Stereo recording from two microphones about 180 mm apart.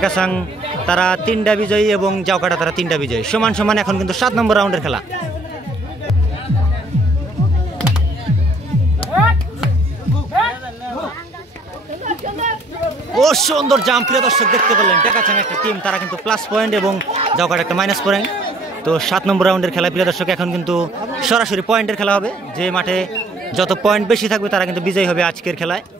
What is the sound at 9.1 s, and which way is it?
Music, 5° right (ahead or behind).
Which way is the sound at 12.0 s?
40° right (ahead or behind).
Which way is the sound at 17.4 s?
Centre (ahead or behind).